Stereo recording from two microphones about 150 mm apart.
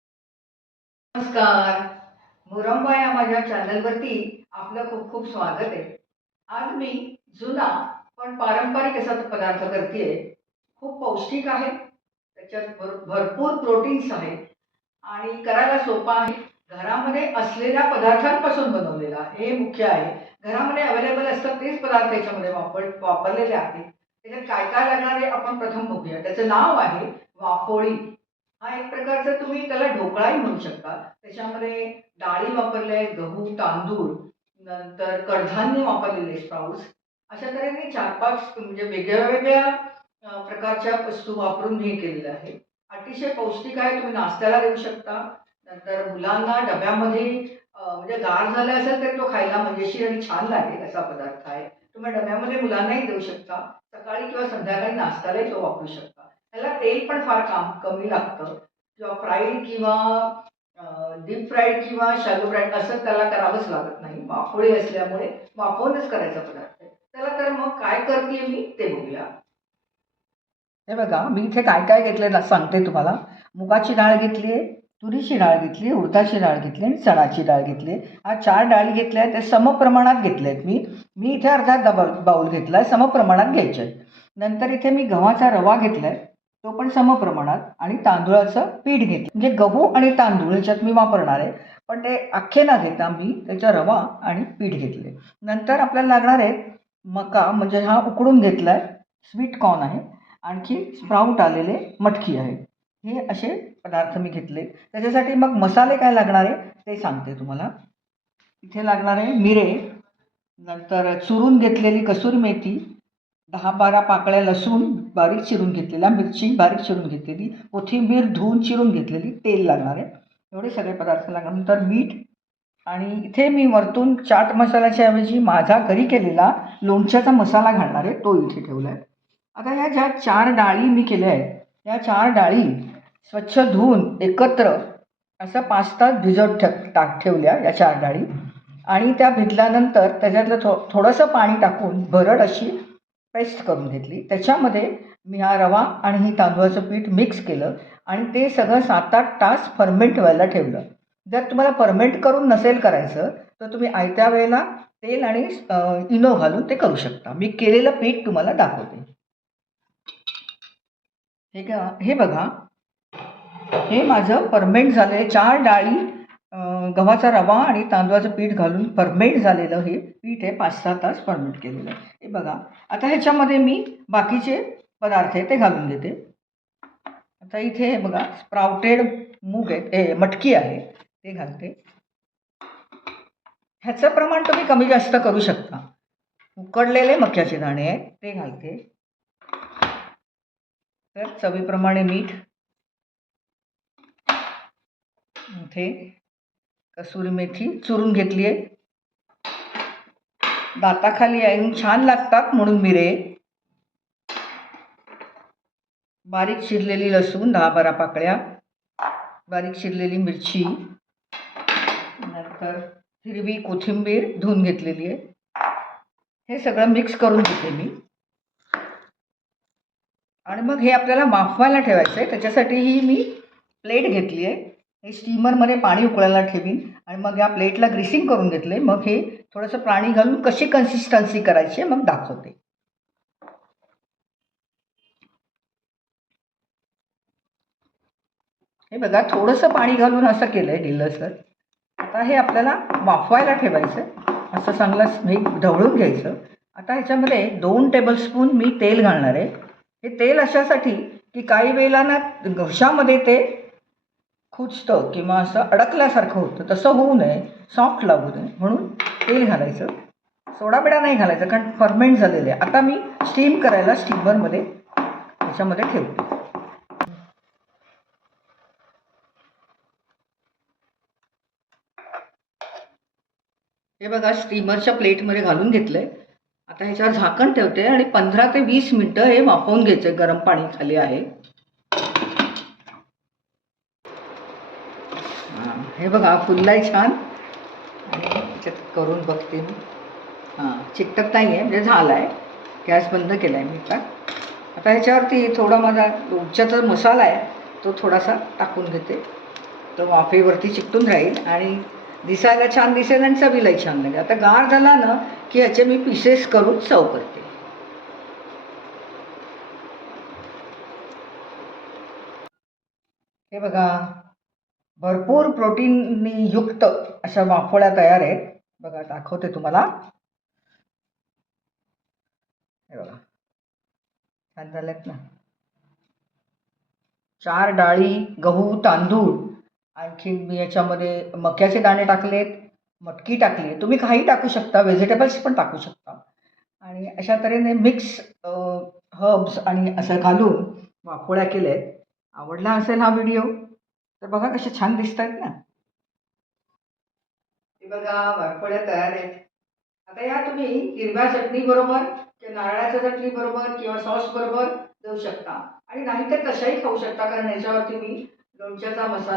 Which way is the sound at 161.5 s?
Centre (ahead or behind).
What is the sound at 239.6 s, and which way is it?
A woman's voice, 10° right (ahead or behind).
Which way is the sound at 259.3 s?
20° right (ahead or behind).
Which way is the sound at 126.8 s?
20° right (ahead or behind).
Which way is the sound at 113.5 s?
40° right (ahead or behind).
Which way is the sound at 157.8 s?
20° left (ahead or behind).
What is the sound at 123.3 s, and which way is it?
A woman's voice, 5° right (ahead or behind).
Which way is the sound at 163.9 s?
15° left (ahead or behind).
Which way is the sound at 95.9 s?
15° right (ahead or behind).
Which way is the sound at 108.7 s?
25° right (ahead or behind).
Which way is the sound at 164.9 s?
10° right (ahead or behind).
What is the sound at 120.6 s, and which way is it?
Speech, 45° right (ahead or behind).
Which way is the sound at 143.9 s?
20° right (ahead or behind).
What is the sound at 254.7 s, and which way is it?
A man's voice, 30° right (ahead or behind).